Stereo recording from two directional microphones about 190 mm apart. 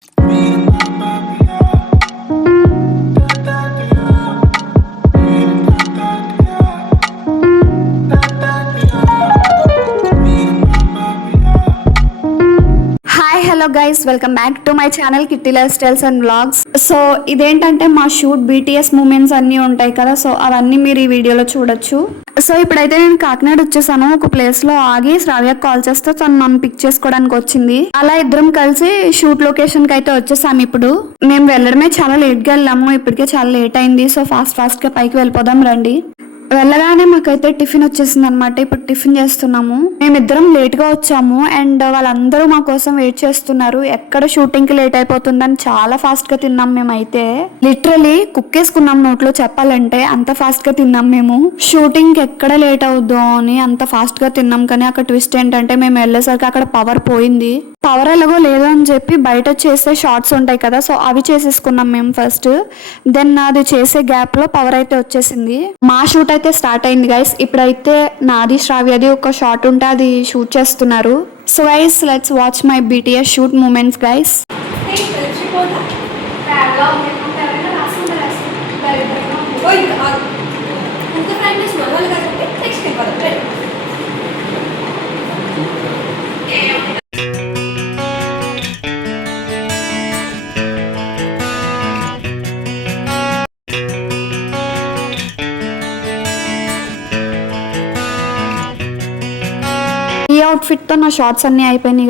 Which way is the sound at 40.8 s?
45° left (ahead or behind).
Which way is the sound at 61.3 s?
55° left (ahead or behind).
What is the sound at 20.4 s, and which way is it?
A woman's voice, 35° left (ahead or behind).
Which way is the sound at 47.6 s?
45° left (ahead or behind).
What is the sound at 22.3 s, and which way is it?
A woman's voice, 50° left (ahead or behind).